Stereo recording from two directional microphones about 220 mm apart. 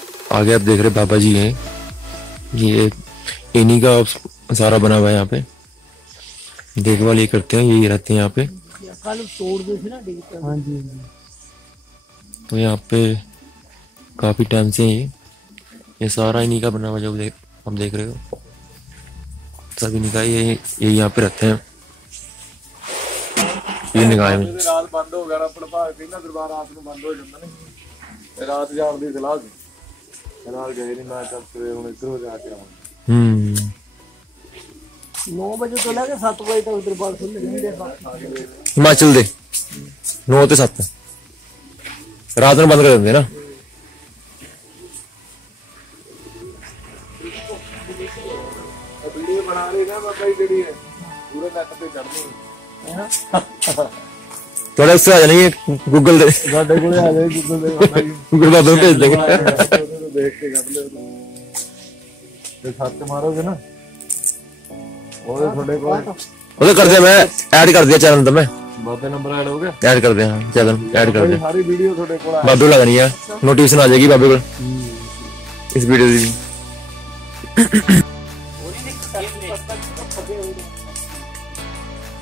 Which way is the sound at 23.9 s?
Centre (ahead or behind).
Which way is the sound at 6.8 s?
25° left (ahead or behind).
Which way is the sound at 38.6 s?
20° left (ahead or behind).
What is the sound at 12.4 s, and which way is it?
Speech, 25° left (ahead or behind).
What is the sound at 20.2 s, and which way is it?
Speech, 5° left (ahead or behind).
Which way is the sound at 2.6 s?
25° left (ahead or behind).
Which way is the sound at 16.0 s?
5° left (ahead or behind).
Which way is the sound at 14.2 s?
30° left (ahead or behind).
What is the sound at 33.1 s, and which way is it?
A man's voice, 15° left (ahead or behind).